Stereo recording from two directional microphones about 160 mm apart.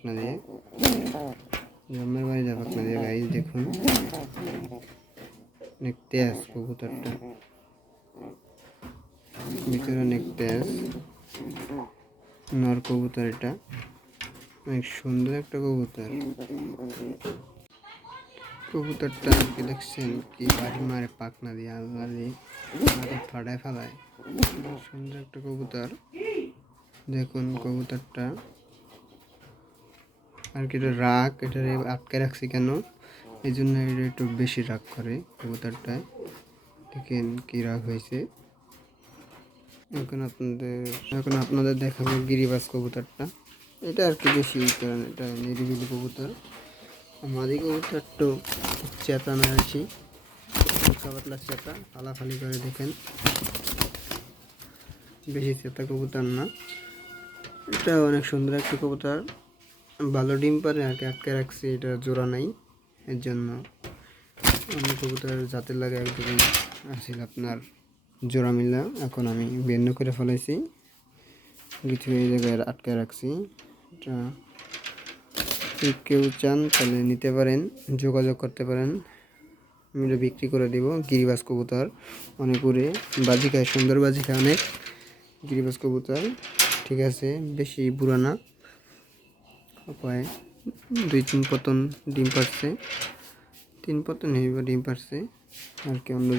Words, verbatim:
আপনাদের জন্মের বাড়ি যাবো আপনাদের গাইজ, দেখুন অনেক তেজ কবুতরটা, ভিতরে অনেক তেজ। নর কবুতর, এটা অনেক সুন্দর একটা কবুতর। কবুতরটা আজকে দেখছেন কি বাড়ি মারে পাখনা দিয়ে আলমারি ফাটায় ফেলায়, সুন্দর একটা কবুতর। দেখুন কবুতরটা আর কি, এটা রাগ, এটা আটকে রাখছি কেন, এই জন্য এটা একটু বেশি রাগ করে কবুতরটায়। দেখেন কি রাগ হয়েছে। এখন আপনাদের এখন আপনাদের দেখাবো গিরিবাজ কবুতরটা। এটা আর কি বেশি, কারণ এটা নিরিবিলি কবুতর। মাদি কবুতরটা চেতা না আছি, হালকা পাতলা চেতা, ফালাফালি করে। দেখেন বেশি চেতা কবুতর না, এটা অনেক সুন্দর একটা কবুতর, ভালো ডিম পারে আর কি। আটকে রাখছি, এটা জোড়া নাই, এর জন্য অনেক কবুতর জাতের লাগে একদম আসছিল আপনার জোড়া মিলা। এখন আমি বেন্ন করে ফেলাইছি, কিছু এই জায়গায় আটকে রাখছি। এটা কেউ চান তাহলে নিতে পারেন, যোগাযোগ করতে পারেন, আমি এটা বিক্রি করে দেব। গিরিবাজ কবুতর অনেক উড়ে, বাজি খায়, সুন্দর বাজি খায় অনেক গিরিবাজ কবুতর। ঠিক আছে, বেশি বুড়া না, উপায় দুই তিন পতন ডিম পারছে, তিন পতন হইব ডিম পারছে আর কি। অন্য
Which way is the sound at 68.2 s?
25° left (ahead or behind).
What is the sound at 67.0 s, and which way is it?
Speech, 5° left (ahead or behind).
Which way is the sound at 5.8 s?
10° right (ahead or behind).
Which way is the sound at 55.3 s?
10° left (ahead or behind).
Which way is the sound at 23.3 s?
Centre (ahead or behind).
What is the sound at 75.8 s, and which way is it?
Speech, 10° left (ahead or behind).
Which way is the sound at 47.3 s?
Centre (ahead or behind).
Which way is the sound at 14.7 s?
5° right (ahead or behind).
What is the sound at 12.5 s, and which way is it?
Speech, 5° left (ahead or behind).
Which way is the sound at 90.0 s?
5° left (ahead or behind).